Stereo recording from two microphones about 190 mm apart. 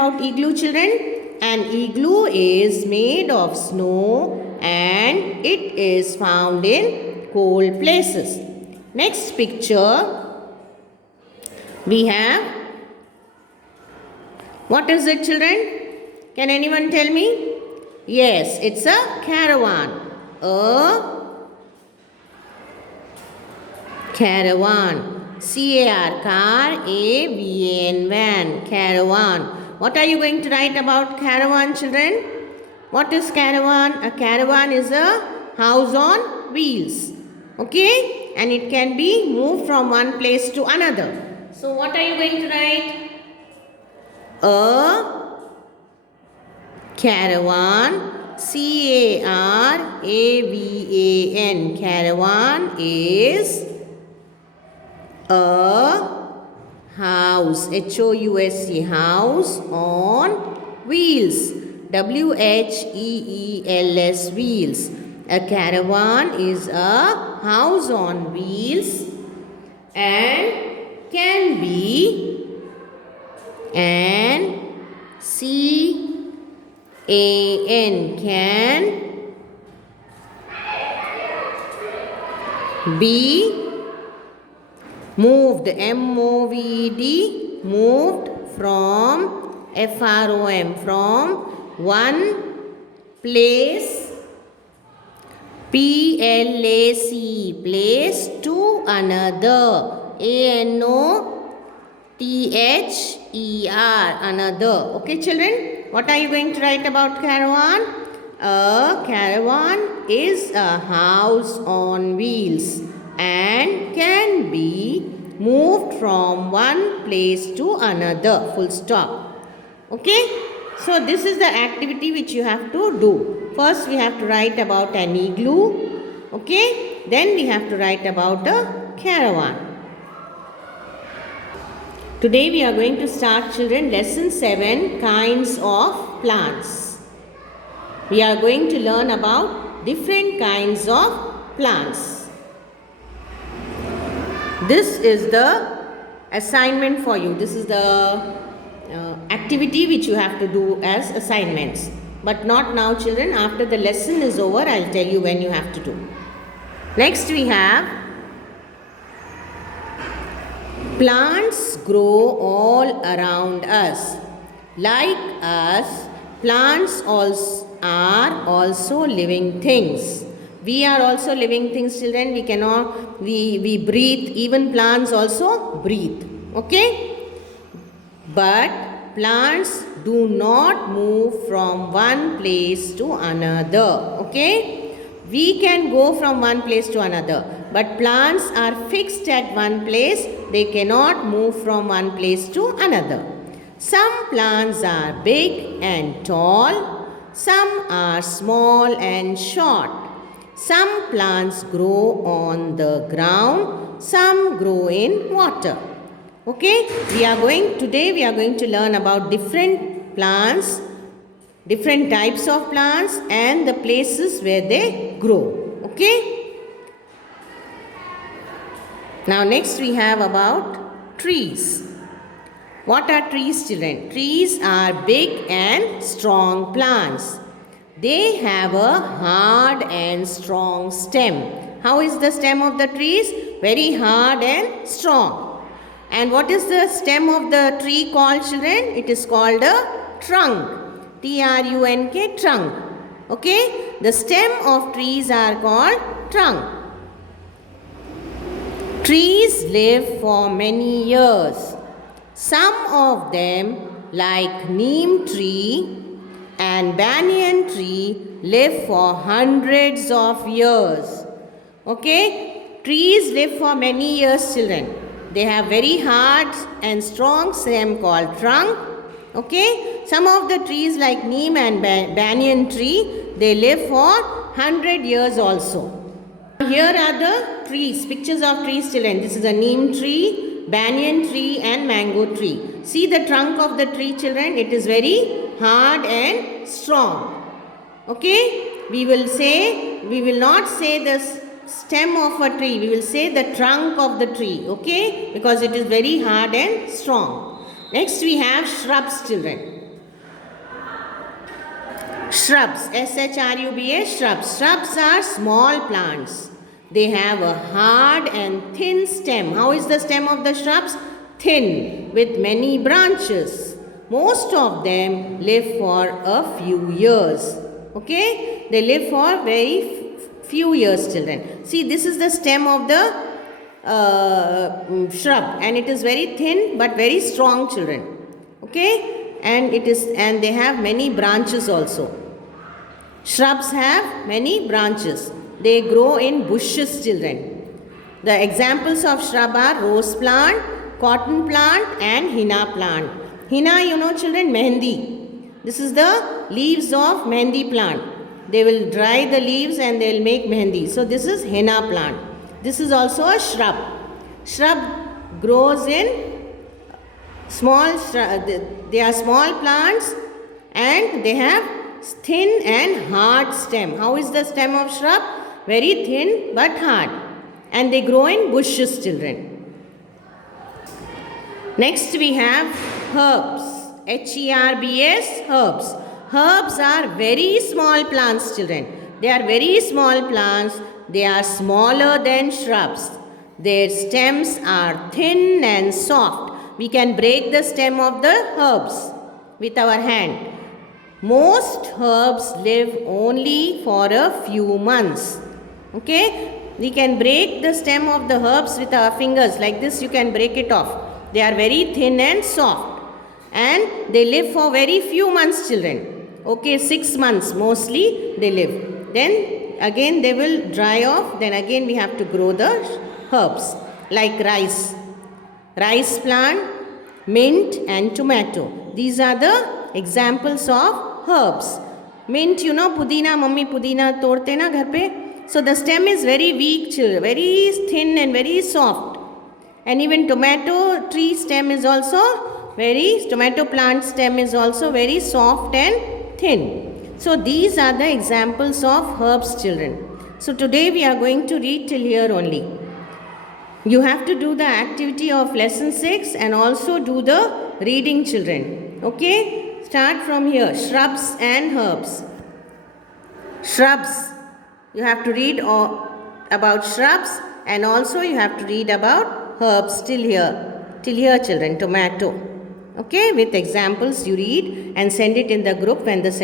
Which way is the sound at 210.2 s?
45° left (ahead or behind).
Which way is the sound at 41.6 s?
55° left (ahead or behind).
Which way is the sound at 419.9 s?
45° left (ahead or behind).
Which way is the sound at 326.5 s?
40° left (ahead or behind).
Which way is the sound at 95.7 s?
50° left (ahead or behind).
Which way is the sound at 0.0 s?
35° left (ahead or behind).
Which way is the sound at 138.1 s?
35° left (ahead or behind).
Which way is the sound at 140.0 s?
35° left (ahead or behind).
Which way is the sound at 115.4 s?
45° left (ahead or behind).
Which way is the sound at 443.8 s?
45° left (ahead or behind).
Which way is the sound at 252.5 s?
50° left (ahead or behind).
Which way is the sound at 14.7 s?
45° left (ahead or behind).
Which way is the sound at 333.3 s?
45° left (ahead or behind).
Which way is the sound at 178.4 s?
40° left (ahead or behind).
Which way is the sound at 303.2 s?
40° left (ahead or behind).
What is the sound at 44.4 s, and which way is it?
A woman's voice, 50° left (ahead or behind).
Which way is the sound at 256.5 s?
50° left (ahead or behind).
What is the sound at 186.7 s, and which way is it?
A woman's voice, 45° left (ahead or behind).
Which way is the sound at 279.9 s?
40° left (ahead or behind).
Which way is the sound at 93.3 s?
55° left (ahead or behind).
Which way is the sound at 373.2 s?
45° left (ahead or behind).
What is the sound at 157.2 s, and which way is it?
A woman's voice, 45° left (ahead or behind).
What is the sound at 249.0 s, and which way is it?
A woman's voice, 50° left (ahead or behind).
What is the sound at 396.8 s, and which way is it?
A woman's voice, 45° left (ahead or behind).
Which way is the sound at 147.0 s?
35° left (ahead or behind).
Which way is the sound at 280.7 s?
40° left (ahead or behind).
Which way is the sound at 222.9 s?
50° left (ahead or behind).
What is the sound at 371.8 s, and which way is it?
A woman's voice, 45° left (ahead or behind).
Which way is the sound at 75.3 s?
45° left (ahead or behind).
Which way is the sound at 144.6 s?
90° left.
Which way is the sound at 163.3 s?
45° left (ahead or behind).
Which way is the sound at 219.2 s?
45° left (ahead or behind).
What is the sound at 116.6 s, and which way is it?
A woman's voice, 45° left (ahead or behind).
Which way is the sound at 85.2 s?
55° left (ahead or behind).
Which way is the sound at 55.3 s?
45° left (ahead or behind).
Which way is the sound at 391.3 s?
50° left (ahead or behind).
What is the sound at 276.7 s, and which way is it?
A woman's voice, 40° left (ahead or behind).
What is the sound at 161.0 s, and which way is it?
A woman's voice, 45° left (ahead or behind).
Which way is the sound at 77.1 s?
50° left (ahead or behind).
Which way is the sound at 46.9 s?
55° left (ahead or behind).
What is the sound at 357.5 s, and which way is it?
A woman's voice, 40° left (ahead or behind).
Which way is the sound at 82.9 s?
50° left (ahead or behind).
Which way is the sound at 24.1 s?
45° left (ahead or behind).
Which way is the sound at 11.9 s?
40° left (ahead or behind).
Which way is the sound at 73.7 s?
50° left (ahead or behind).